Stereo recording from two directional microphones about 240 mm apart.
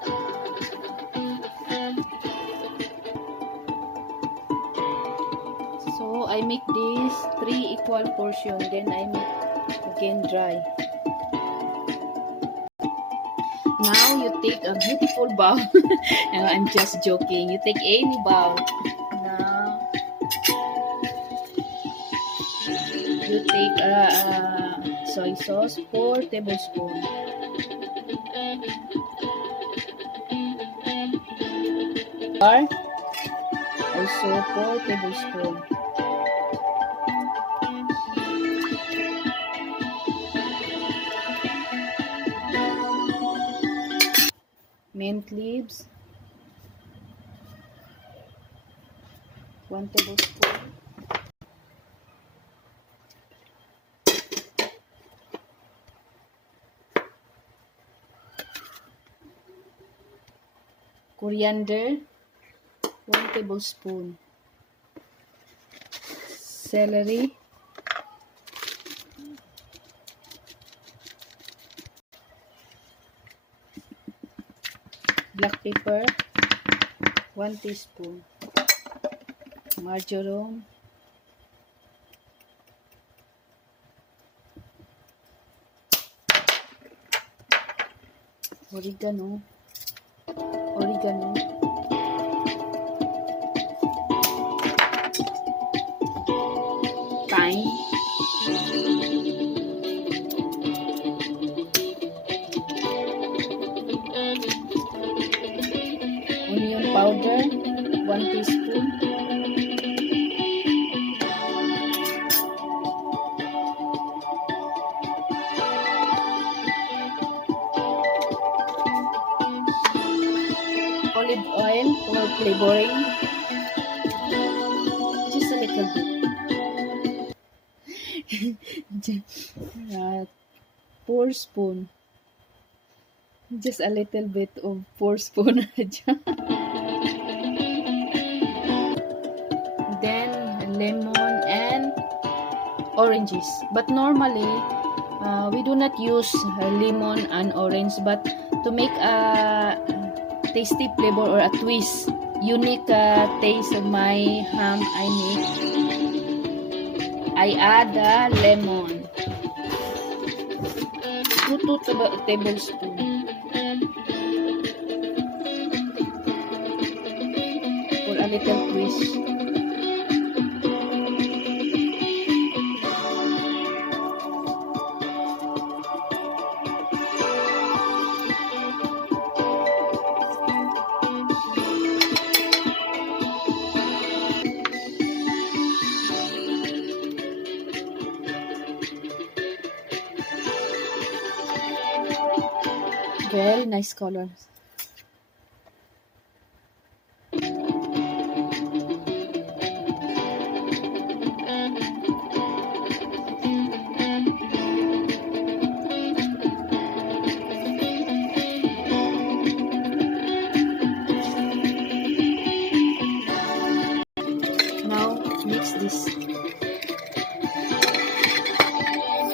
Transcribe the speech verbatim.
So I make this three equal portion, then I make again dry. Now you take a beautiful bowl. No, I'm just joking. You take any bowl. Now you take a uh, uh, soy sauce, four tablespoons. Also four tablespoons. Mint leaves, one tablespoon. Coriander, one tablespoon. Celery, black pepper, one teaspoon. Marjoram, oregano, oregano, thyme, onion powder, one teaspoon, olive oil for flavoring, just a little bit. uh, four spoon, just a little bit of four spoon. Then lemon and oranges, but normally uh, we do not use uh, lemon and orange, but to make a tasty flavor or a twist, unique uh, taste of my ham, I make I add the lemon, two two tablespoons. For a little twist. Very nice color. Now mix this.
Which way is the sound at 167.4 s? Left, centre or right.
Left.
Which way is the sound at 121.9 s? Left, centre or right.
Left.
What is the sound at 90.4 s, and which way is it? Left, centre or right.
Music, left.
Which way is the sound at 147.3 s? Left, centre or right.
Right.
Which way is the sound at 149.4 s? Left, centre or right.
Right.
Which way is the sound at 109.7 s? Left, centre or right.
Left.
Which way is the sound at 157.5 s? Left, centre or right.
Right.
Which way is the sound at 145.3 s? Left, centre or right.
Centre.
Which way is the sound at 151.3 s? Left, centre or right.
Right.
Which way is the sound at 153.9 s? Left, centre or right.
Right.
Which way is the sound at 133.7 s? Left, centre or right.
Right.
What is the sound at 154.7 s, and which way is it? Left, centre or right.
Music, left.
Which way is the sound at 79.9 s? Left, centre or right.
Right.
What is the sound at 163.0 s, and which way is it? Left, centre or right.
Music, left.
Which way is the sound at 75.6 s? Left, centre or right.
Right.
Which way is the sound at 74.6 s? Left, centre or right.
Right.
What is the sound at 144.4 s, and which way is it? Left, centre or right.
Music, left.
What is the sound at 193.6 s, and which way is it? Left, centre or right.
A woman's voice, centre.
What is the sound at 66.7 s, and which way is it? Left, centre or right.
Speech, right.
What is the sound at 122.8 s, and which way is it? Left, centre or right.
Music, left.